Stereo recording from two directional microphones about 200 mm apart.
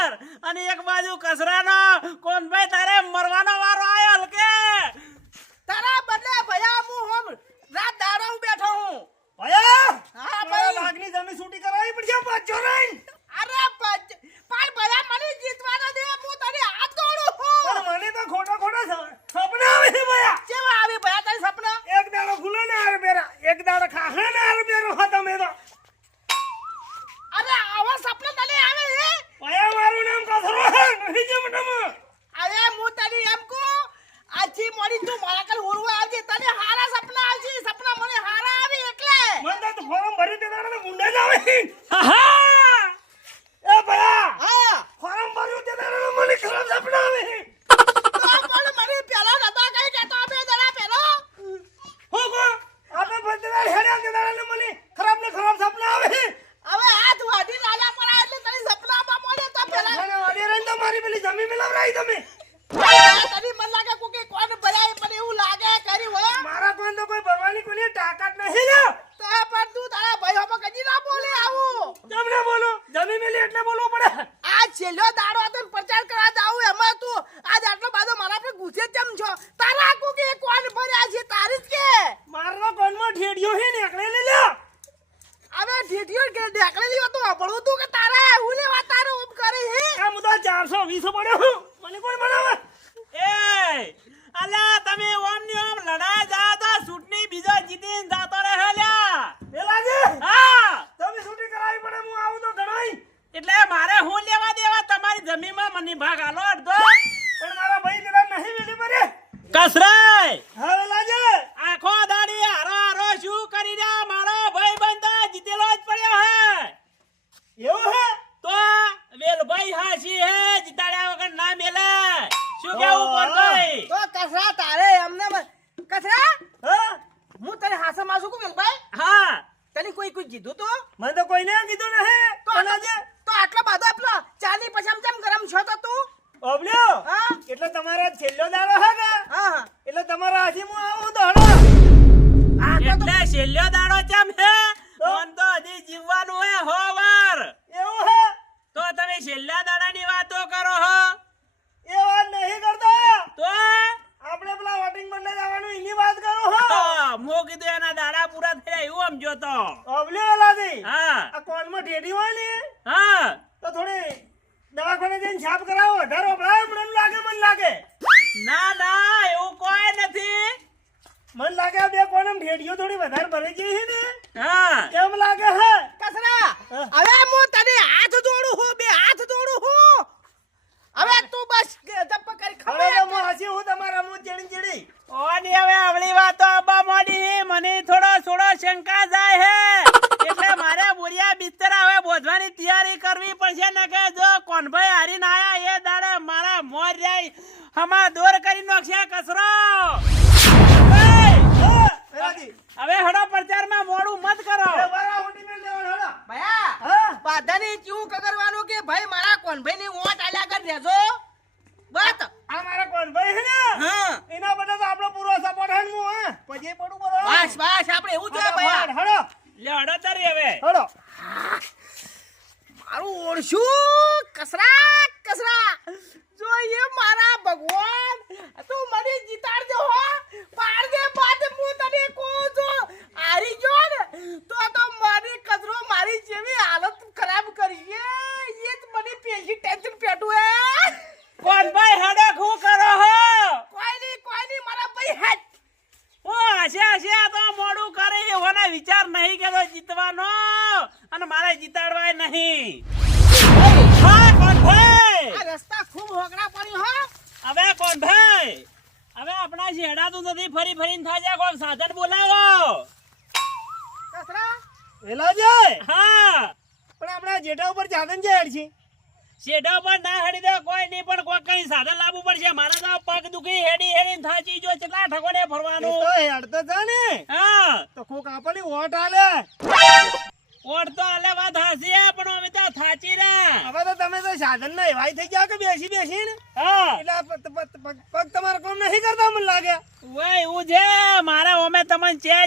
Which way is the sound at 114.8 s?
25° right (ahead or behind).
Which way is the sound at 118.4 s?
25° right (ahead or behind).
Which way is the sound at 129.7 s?
15° right (ahead or behind).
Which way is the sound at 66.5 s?
5° left (ahead or behind).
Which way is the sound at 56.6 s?
10° right (ahead or behind).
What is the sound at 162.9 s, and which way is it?
Speech, 5° right (ahead or behind).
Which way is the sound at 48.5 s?
15° right (ahead or behind).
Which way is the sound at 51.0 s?
10° right (ahead or behind).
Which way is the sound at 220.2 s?
35° right (ahead or behind).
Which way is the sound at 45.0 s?
10° left (ahead or behind).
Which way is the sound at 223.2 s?
Centre (ahead or behind).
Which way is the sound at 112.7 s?
20° right (ahead or behind).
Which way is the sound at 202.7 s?
10° right (ahead or behind).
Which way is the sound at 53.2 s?
5° left (ahead or behind).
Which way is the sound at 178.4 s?
40° right (ahead or behind).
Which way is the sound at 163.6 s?
10° left (ahead or behind).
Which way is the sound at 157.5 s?
5° left (ahead or behind).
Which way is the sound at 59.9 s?
Centre (ahead or behind).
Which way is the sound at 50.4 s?
30° right (ahead or behind).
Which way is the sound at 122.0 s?
Centre (ahead or behind).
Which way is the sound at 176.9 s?
30° right (ahead or behind).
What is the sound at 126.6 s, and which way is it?
Fowl, 15° left (ahead or behind).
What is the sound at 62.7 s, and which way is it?
Music, centre (ahead or behind).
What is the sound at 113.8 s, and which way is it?
Singing, 25° right (ahead or behind).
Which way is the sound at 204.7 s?
10° left (ahead or behind).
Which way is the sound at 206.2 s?
Centre (ahead or behind).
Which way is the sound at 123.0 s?
10° left (ahead or behind).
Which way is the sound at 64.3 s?
10° right (ahead or behind).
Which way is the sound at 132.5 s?
10° right (ahead or behind).